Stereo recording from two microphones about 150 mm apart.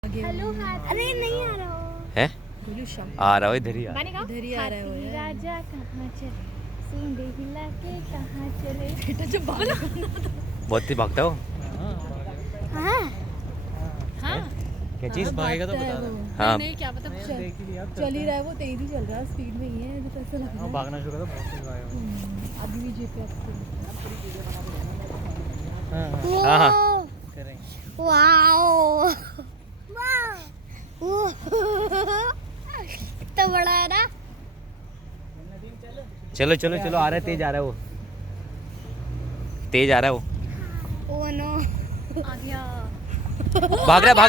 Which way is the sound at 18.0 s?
70° right (ahead or behind).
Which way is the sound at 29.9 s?
15° right (ahead or behind).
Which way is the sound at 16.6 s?
30° right (ahead or behind).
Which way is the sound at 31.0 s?
55° right (ahead or behind).